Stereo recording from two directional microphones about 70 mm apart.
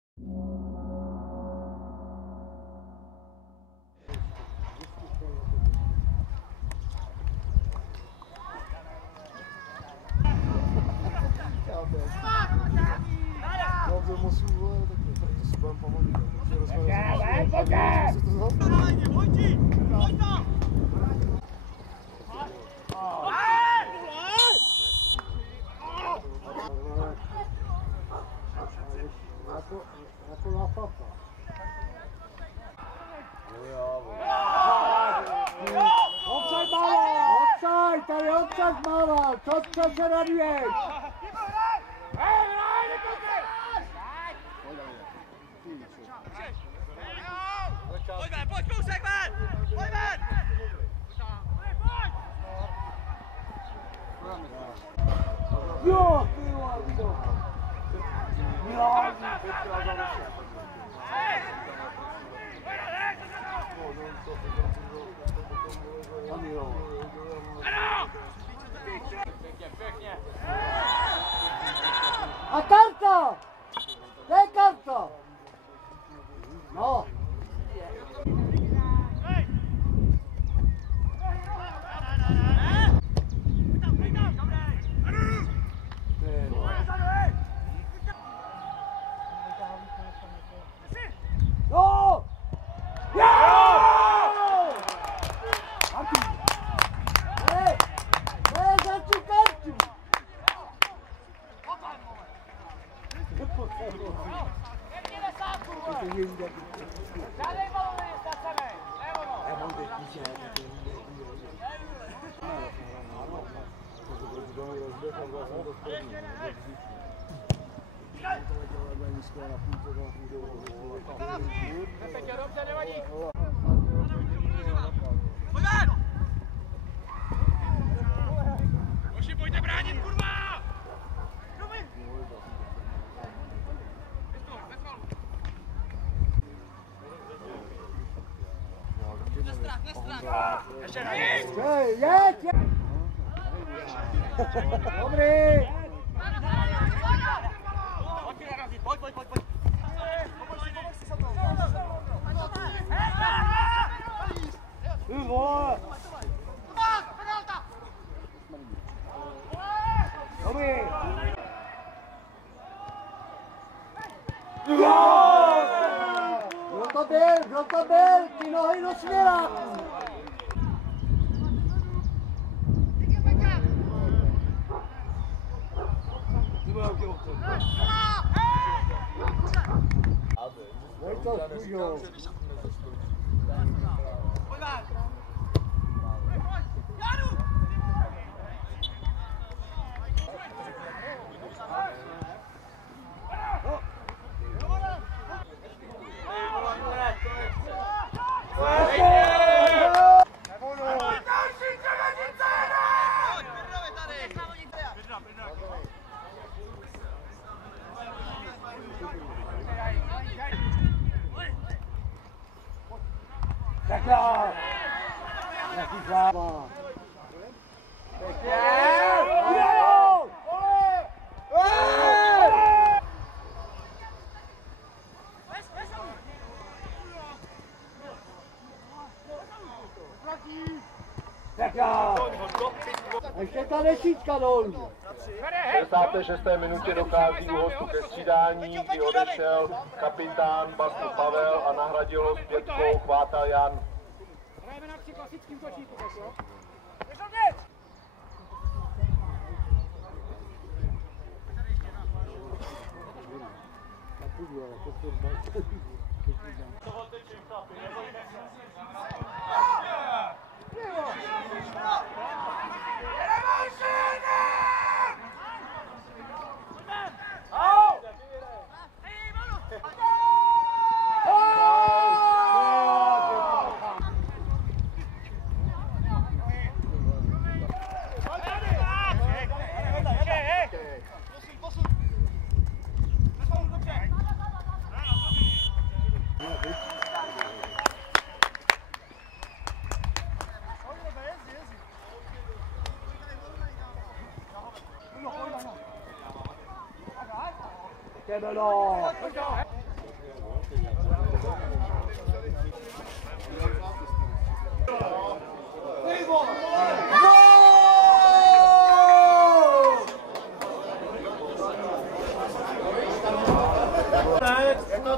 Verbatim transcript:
Co se raduješ? Pojď ven, pojď kousek ven! Pojď ven! Jo, ty vole, viděl. Jo, a karta! To je karta! No! No! Peťo, dobře, nevadí. Pojď ven! Hoši, pojďte bránit, kurva! Nestrach, nestrach! Ještě nejít! Jeď, jeď! Dobrý! Pojď, pojď, pojď, pojď! Ty vole! Dobrý! Grotabel, Grotabel, Tinoy Rosmera. Takla! Jaki zabawa! Ještě ta desítka dolů. V šedesáté šesté minutě dochází u hostů ke střídání, kdy odešel kapitán Bastu Pavel a nahradil ho s pětkou Chvátal Jan. Hrajeme na tři klasickým točíku, jo? Kebelo!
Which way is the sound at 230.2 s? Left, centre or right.
Left.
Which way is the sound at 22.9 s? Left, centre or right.
Left.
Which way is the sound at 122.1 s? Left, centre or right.
Right.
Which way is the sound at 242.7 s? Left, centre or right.
Right.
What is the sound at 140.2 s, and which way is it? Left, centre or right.
Speech, left.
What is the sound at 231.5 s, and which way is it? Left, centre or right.
Speech, left.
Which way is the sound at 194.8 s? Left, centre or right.
Centre.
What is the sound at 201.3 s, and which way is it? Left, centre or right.
Crowd, right.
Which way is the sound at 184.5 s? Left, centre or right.
Left.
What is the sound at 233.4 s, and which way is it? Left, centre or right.
Speech, right.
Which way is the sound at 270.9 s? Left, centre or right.
Left.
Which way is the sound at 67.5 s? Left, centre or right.
Left.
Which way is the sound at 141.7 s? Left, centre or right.
Right.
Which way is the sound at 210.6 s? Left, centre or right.
Left.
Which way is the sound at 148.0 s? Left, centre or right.
Centre.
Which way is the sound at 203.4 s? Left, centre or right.
Centre.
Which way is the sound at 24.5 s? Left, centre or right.
Left.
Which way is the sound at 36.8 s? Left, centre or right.
Right.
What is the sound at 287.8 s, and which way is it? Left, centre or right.
Applause, left.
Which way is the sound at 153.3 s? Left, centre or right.
Left.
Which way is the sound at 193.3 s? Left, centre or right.
Left.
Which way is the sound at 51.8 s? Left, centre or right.
Left.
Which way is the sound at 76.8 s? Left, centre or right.
Left.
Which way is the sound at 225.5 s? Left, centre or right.
Left.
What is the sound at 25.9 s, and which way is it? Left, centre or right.
Livestock, centre.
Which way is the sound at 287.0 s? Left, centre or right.
Left.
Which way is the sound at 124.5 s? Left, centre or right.
Centre.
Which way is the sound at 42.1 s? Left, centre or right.
Right.